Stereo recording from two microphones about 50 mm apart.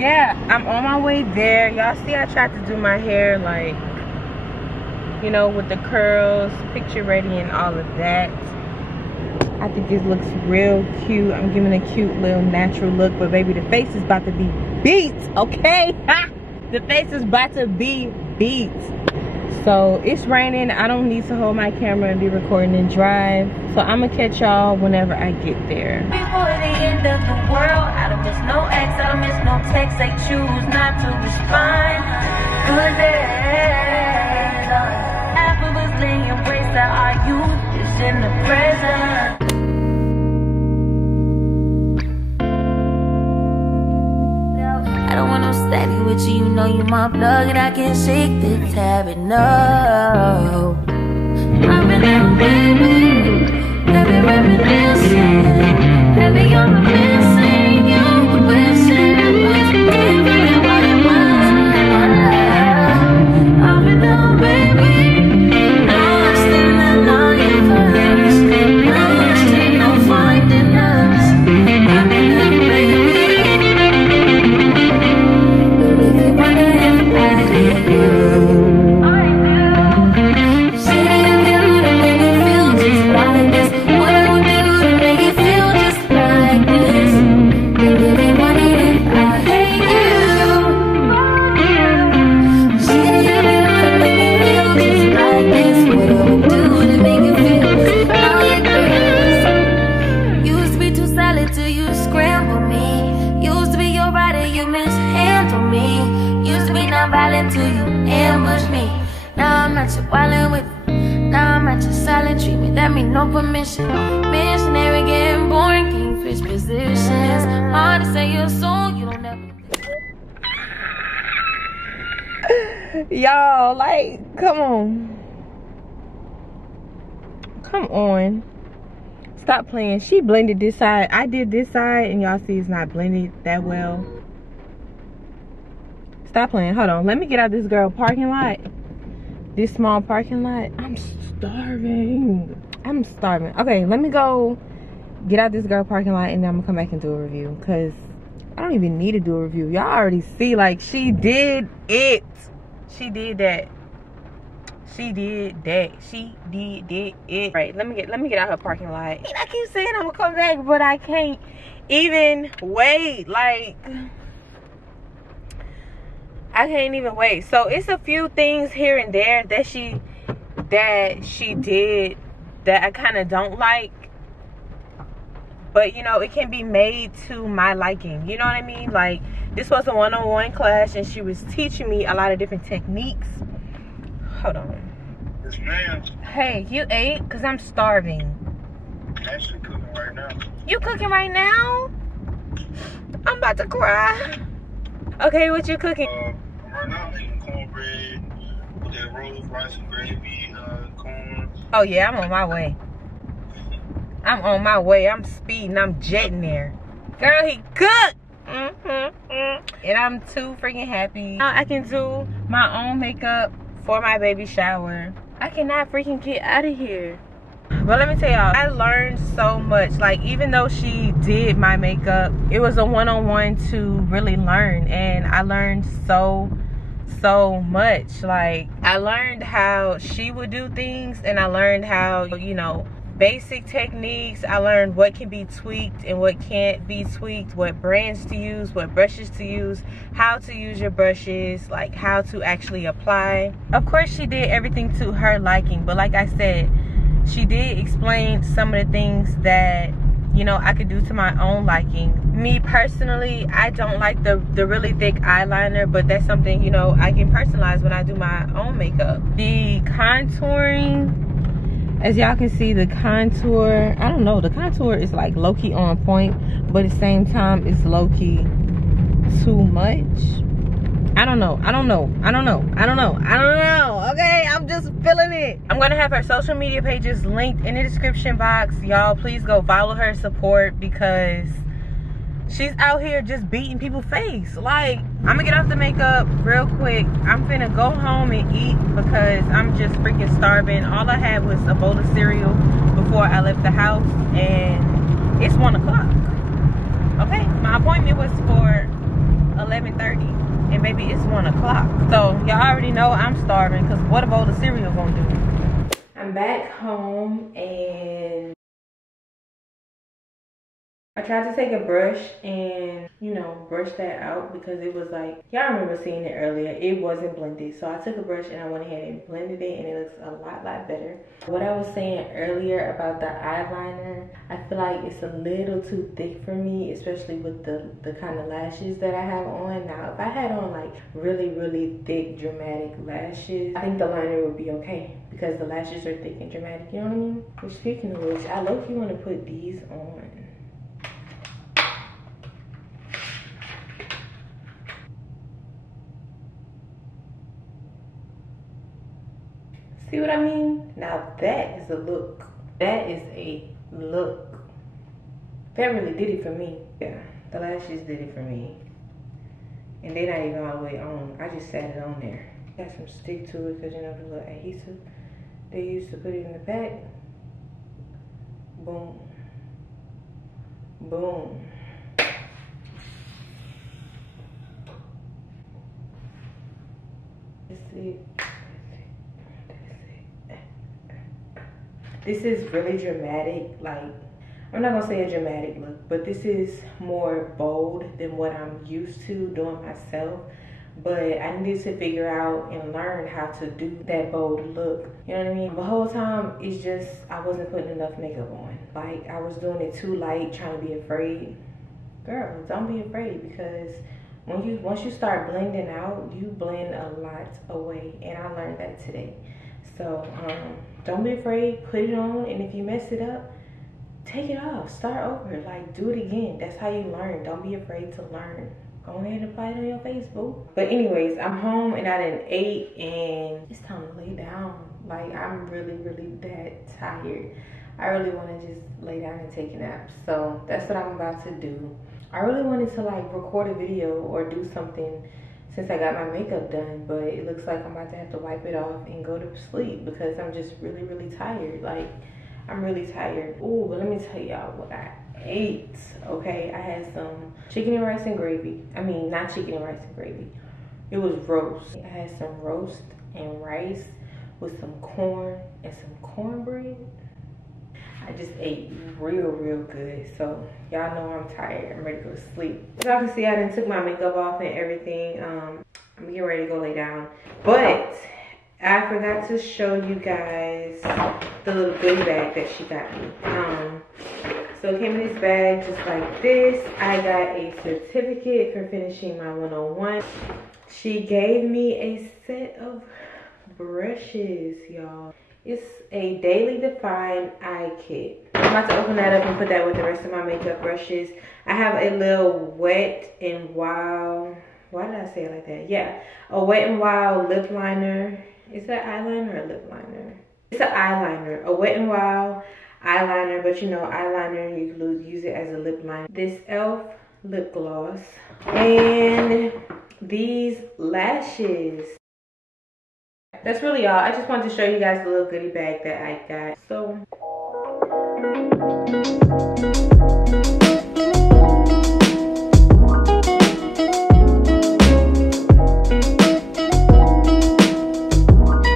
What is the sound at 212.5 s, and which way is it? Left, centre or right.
A woman's voice, left.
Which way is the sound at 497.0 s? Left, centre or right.
Left.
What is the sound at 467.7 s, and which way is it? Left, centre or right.
Speech, left.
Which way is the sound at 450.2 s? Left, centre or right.
Left.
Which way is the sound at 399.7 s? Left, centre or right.
Left.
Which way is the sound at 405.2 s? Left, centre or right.
Left.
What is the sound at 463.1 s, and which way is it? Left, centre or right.
Speech, left.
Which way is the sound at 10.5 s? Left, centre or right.
Left.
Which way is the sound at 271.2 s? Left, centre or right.
Left.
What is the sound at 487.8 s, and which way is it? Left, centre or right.
A woman's voice, left.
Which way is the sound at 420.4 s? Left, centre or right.
Centre.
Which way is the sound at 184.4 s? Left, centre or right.
Left.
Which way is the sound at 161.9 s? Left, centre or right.
Left.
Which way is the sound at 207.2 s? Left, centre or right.
Left.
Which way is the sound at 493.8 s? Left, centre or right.
Centre.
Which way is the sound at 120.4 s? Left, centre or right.
Left.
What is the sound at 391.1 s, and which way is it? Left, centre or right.
A woman's voice, left.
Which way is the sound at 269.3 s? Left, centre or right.
Left.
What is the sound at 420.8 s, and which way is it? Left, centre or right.
Speech, left.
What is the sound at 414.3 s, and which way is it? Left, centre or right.
Speech, left.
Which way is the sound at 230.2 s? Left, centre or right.
Left.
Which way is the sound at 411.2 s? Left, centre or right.
Left.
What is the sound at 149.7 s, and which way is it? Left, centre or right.
A woman's voice, left.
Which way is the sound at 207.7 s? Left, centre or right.
Centre.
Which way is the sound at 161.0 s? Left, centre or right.
Left.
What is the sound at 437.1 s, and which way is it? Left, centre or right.
A woman's voice, left.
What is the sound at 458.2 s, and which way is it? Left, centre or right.
A woman's voice, right.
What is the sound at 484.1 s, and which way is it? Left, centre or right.
A woman's voice, left.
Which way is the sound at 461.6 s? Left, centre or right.
Left.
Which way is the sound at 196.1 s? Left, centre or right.
Left.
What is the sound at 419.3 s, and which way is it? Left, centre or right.
Speech, left.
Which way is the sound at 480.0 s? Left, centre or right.
Left.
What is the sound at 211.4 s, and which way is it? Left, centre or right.
Speech, left.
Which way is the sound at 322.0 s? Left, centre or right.
Left.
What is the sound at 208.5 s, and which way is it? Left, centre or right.
A woman's voice, left.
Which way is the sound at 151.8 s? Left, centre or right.
Left.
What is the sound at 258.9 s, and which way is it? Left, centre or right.
Speech, left.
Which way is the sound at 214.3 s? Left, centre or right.
Left.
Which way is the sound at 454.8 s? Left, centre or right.
Right.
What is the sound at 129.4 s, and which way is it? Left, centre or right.
A woman's voice, left.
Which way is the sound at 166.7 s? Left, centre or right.
Centre.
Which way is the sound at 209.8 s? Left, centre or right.
Left.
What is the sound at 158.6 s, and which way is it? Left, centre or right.
Speech, centre.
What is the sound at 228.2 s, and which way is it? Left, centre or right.
Speech, centre.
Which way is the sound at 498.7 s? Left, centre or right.
Left.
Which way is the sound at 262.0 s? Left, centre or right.
Left.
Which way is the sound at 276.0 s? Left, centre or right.
Left.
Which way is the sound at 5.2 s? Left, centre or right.
Right.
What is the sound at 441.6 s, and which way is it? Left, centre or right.
A woman's voice, left.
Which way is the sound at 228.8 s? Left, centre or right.
Left.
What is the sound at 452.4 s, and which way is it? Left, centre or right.
Speech, centre.